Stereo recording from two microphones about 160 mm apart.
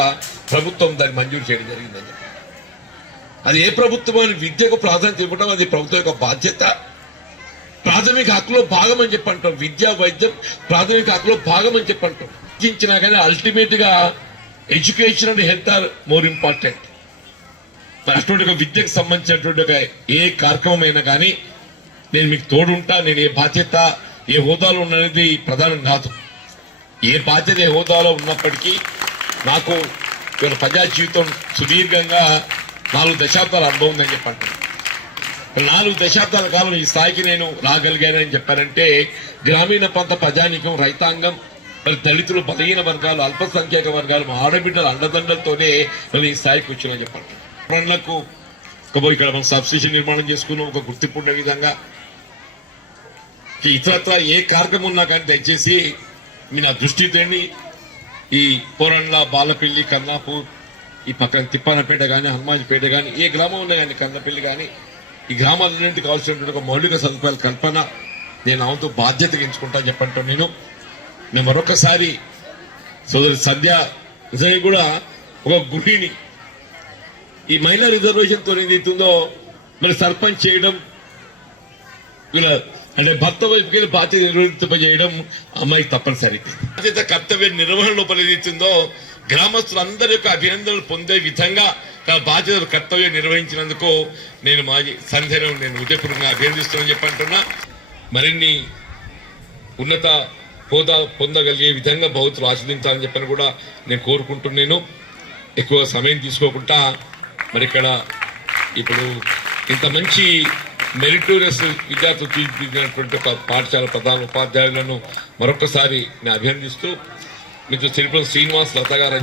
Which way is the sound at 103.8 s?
40° left (ahead or behind).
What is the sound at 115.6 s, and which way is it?
Speech, 50° left (ahead or behind).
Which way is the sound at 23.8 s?
40° left (ahead or behind).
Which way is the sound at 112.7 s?
40° left (ahead or behind).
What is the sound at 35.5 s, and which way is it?
A man's voice, 40° left (ahead or behind).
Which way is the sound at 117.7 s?
50° left (ahead or behind).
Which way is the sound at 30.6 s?
40° left (ahead or behind).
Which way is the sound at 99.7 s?
40° left (ahead or behind).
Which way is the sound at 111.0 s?
40° left (ahead or behind).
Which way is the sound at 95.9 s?
60° left (ahead or behind).